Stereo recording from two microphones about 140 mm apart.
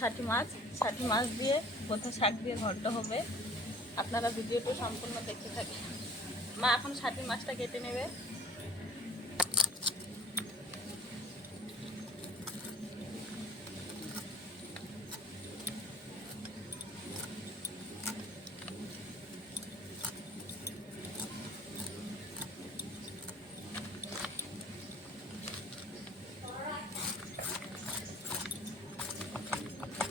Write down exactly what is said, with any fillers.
ষাটি মাছ ষাটি মাছ দিয়ে বোথা শাক দিয়ে ঘন্ট হবে। আপনারা ভিডিওটা সম্পূর্ণ দেখতে থাকেন। মা এখন ষাটি মাছটা কেটে নেবে।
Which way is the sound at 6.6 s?
Centre (ahead or behind).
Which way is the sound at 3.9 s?
25° left (ahead or behind).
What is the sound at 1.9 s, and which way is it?
Speech, 45° left (ahead or behind).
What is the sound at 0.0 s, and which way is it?
A woman's voice, 20° left (ahead or behind).